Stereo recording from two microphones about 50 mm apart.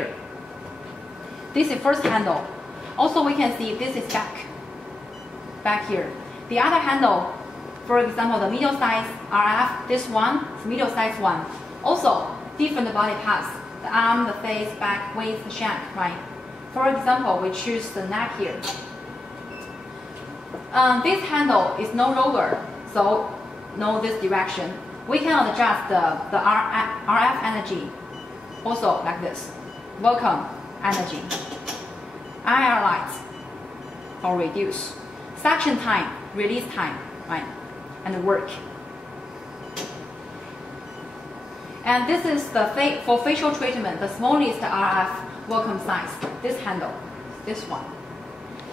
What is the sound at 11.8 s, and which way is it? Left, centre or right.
Speech, centre.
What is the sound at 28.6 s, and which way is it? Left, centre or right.
Speech, centre.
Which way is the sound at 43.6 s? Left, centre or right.
Centre.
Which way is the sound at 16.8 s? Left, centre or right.
Centre.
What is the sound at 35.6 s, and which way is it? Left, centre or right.
A woman's voice, centre.